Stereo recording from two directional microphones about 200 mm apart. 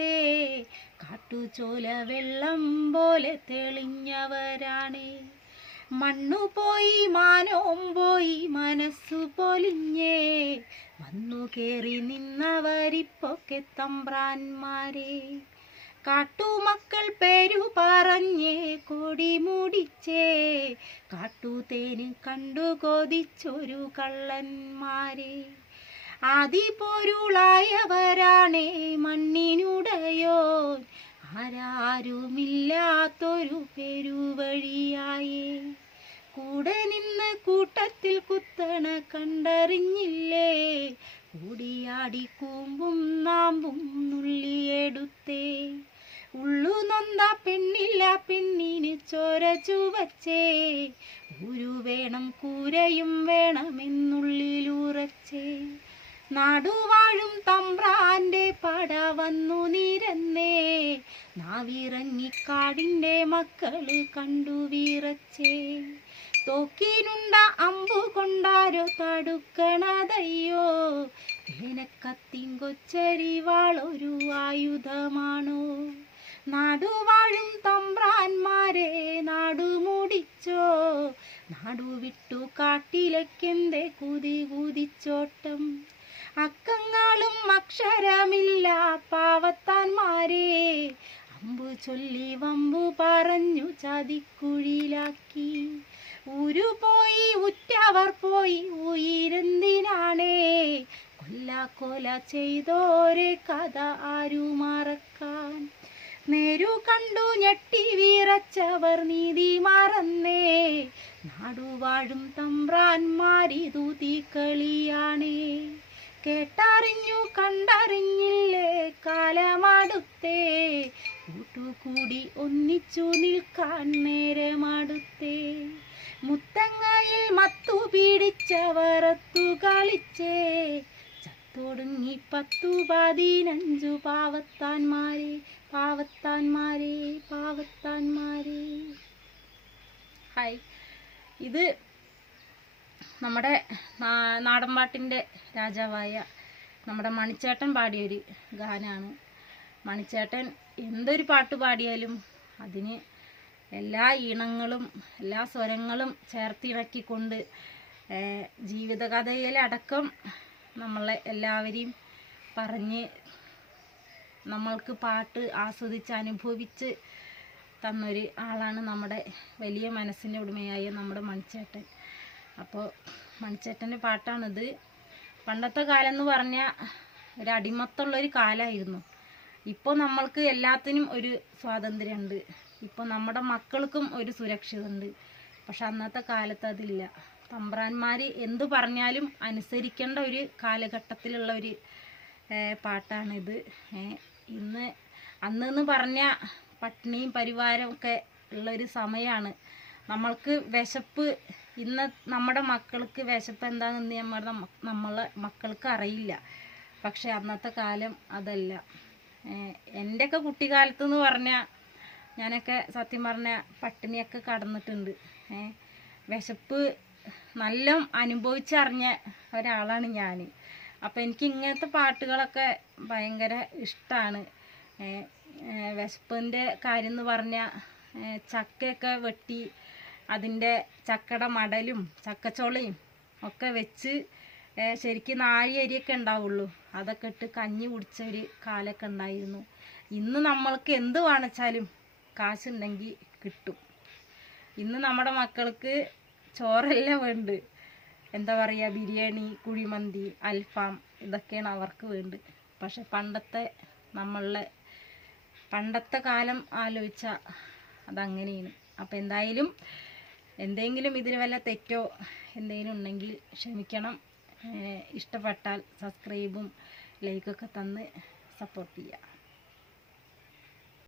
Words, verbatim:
കാട്ടുചോല വെള്ളം പോലെ തെളിഞ്ഞവരാണ്. മണ്ണു പോയി മാനവും പോയി മനസ്സു പൊലിഞ്ഞേ വന്നു കേറി നിന്നവരിപ്പൊക്കെ തമ്പ്രാന്മാരെ. കാട്ടുമക്കൾ പേരു പറഞ്ഞേ കൊടി മുടിച്ചേ കാട്ടുതേന് കണ്ടു കൊതിച്ചൊരു കള്ളന്മാരെ. ആദിപൊരുളായവരാണേ മണ്ണിനുടയോൻ ആരാരുമില്ലാത്തൊരു പെരുവഴിയായേ. കൂടെ നിന്ന് കൂട്ടത്തിൽ കുത്തണ കണ്ടറിഞ്ഞില്ലേ കൂടിയാടി കൂമ്പും നാമ്പും നുള്ളിയെടുത്തേ. ഉള്ളു നൊന്ത പെണ്ണില്ല പെണ്ണിന് ചോര ചുവച്ചേ ഊരു വേണം കൂരയും വേണമെന്നുള്ളിലുറച്ചേ. നാടുവാഴും തമ്പ്രാന്റെ പട വന്നു നിരന്നേ നാവിറങ്ങിക്കാടിൻ്റെ മക്കള് കണ്ടു വീറച്ചേ. തോക്കിനുണ്ട അമ്പു കൊണ്ടാരോ തടുക്കണതയ്യോ വേനക്കത്തിങ്കൊച്ചരിവാളൊരു ആയുധമാണോ. നാടുവാഴും തമ്പ്രാന്മാരെ നാടുമുടിച്ചോ നാടുവിട്ടു കാട്ടിലേക്കെന്തേ കുതി കുതിച്ചോട്ടം. അക്കങ്ങളും അക്ഷരമില്ല പാവത്താന്മാരെ അമ്പു ചൊല്ലി വമ്പു പറഞ്ഞു ചതിക്കുഴിലാക്കി. ഊരു പോയി ഉറ്റവർ പോയി ഉയരെന്തിനാണേ കൊല്ലാക്കൊല ചെയ്തോരെ കഥ ആരു മറക്കാൻ. നേരു കണ്ടു ഞെട്ടി വീറച്ചവർ നീതി മറന്നേ നാടുവാഴും തമ്പ്രാന്മാരിതു തീക്കളിയാണേ. കേട്ടറിഞ്ഞു കണ്ടറിഞ്ഞില്ലേ കാലമടുത്തേ കൂട്ടുകൂടി ഒന്നിച്ചു നിൽക്കാൻ നേരമടുത്തേ. മുത്തങ്ങയിൽ മത്തു പിടിച്ചവറത്തു കളിച്ചേ ചത്തൊടുങ്ങി പത്തു പതിനഞ്ചു പാവത്താന്മാരെ പാവത്താന്മാരെ പാവത്താന്മാരെ. ഹായ്, ഇത് നമ്മുടെ നാടൻപാട്ടിൻ്റെ രാജാവായ നമ്മുടെ മണിച്ചേട്ടൻ പാടിയൊരു ഗാനമാണ്. മണിച്ചേട്ടൻ എന്തൊരു പാട്ട് പാടിയാലും അതിന് എല്ലാ ഈണങ്ങളും എല്ലാ സ്വരങ്ങളും ചേർത്തിണക്കിക്കൊണ്ട് ജീവിതകഥയിലടക്കം നമ്മളെ എല്ലാവരെയും പറഞ്ഞ് നമ്മൾക്ക് പാട്ട് ആസ്വദിച്ച് അനുഭവിച്ച് തന്നൊരു ആളാണ് നമ്മുടെ വലിയ മനസ്സിൻ്റെ ഉടമയായ നമ്മുടെ മണിച്ചേട്ടൻ. അപ്പോൾ മണിച്ചേട്ടൻ്റെ പാട്ടാണിത്. പണ്ടത്തെ കാലം എന്ന് പറഞ്ഞാൽ ഒരു അടിമത്തുള്ളൊരു കാലമായിരുന്നു. ഇപ്പോൾ നമ്മൾക്ക് എല്ലാത്തിനും ഒരു സ്വാതന്ത്ര്യമുണ്ട്. ഇപ്പോൾ നമ്മുടെ മക്കൾക്കും ഒരു സുരക്ഷിതമുണ്ട്. പക്ഷെ അന്നത്തെ കാലത്ത് അതില്ല. തമ്പ്രാന്മാർ എന്തു പറഞ്ഞാലും അനുസരിക്കേണ്ട ഒരു കാലഘട്ടത്തിലുള്ള ഒരു പാട്ടാണിത്. ഇന്ന് അന്നെന്ന് പറഞ്ഞാൽ പട്ടിണിയും പരിവാരവും ഒക്കെ ഉള്ളൊരു സമയമാണ്. നമ്മൾക്ക് വിശപ്പ് ഇന്ന് നമ്മുടെ മക്കൾക്ക് വിശപ്പ് എന്താണെന്ന് നമ്മുടെ നമ്മളെ മക്കൾക്ക് അറിയില്ല. പക്ഷെ അന്നത്തെ കാലം അതല്ല. എൻ്റെയൊക്കെ കുട്ടിക്കാലത്ത് എന്ന് പറഞ്ഞാൽ ഞാനൊക്കെ സത്യം പറഞ്ഞാൽ പട്ടിണിയൊക്കെ കടന്നിട്ടുണ്ട്. വിശപ്പ് നല്ല അനുഭവിച്ചറിഞ്ഞ ഒരാളാണ് ഞാൻ. അപ്പം എനിക്ക് ഇങ്ങനത്തെ പാട്ടുകളൊക്കെ ഭയങ്കര ഇഷ്ടമാണ്. വിശപ്പിൻ്റെ കാര്യം എന്ന് പറഞ്ഞാൽ ചക്കയൊക്കെ വെട്ടി അതിൻ്റെ ചക്കയുടെ മടലും ചക്കച്ചോളയും ഒക്കെ വെച്ച് ശരിക്കും നാഴി അരിയൊക്കെ ഉണ്ടാവുള്ളൂ. അതൊക്കെ ഇട്ട് കഞ്ഞി കുടിച്ചൊരു കാലമൊക്കെ ഉണ്ടായിരുന്നു. ഇന്ന് നമ്മൾക്ക് എന്ത് വാങ്ങിച്ചാലും കാശുണ്ടെങ്കിൽ കിട്ടും. ഇന്ന് നമ്മുടെ മക്കൾക്ക് ചോറെല്ലാം വേണ്ട. എന്താ പറയുക, ബിരിയാണി, കുഴിമന്തി, അൽഫാം ഇതൊക്കെയാണ് അവർക്ക് വേണ്ടത്. പക്ഷെ പണ്ടത്തെ നമ്മളുടെ പണ്ടത്തെ കാലം ആലോചിച്ചാൽ അതങ്ങനെയാണ്. അപ്പം എന്തായാലും എന്തെങ്കിലും ഇതിന് വല്ല തെറ്റോ എന്തെങ്കിലും ഉണ്ടെങ്കിൽ ക്ഷമിക്കണം. ഇഷ്ടപ്പെട്ടാൽ സബ്സ്ക്രൈബും ലൈക്കൊക്കെ തന്ന് സപ്പോർട്ട് ചെയ്യുക.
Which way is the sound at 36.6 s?
15° right (ahead or behind).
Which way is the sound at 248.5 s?
20° right (ahead or behind).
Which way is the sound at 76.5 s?
15° right (ahead or behind).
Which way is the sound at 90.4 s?
20° right (ahead or behind).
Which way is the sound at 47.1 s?
20° right (ahead or behind).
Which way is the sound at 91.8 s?
20° right (ahead or behind).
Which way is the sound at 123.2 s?
20° right (ahead or behind).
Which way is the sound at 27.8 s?
20° right (ahead or behind).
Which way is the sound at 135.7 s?
20° right (ahead or behind).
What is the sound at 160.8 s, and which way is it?
Speech, 20° right (ahead or behind).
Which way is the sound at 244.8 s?
20° right (ahead or behind).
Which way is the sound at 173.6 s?
20° right (ahead or behind).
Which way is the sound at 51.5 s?
15° right (ahead or behind).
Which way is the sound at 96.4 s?
15° right (ahead or behind).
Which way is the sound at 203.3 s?
20° right (ahead or behind).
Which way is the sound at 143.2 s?
20° right (ahead or behind).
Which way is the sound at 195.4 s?
20° right (ahead or behind).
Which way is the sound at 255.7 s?
20° right (ahead or behind).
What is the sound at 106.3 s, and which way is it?
Female singing, 15° right (ahead or behind).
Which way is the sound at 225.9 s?
20° right (ahead or behind).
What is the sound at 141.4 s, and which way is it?
Speech, 20° right (ahead or behind).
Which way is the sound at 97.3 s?
20° right (ahead or behind).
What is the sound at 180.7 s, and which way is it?
A woman's voice, 20° right (ahead or behind).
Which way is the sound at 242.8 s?
20° right (ahead or behind).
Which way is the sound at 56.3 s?
15° right (ahead or behind).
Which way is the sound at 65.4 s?
15° right (ahead or behind).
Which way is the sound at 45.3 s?
20° right (ahead or behind).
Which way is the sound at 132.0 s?
20° right (ahead or behind).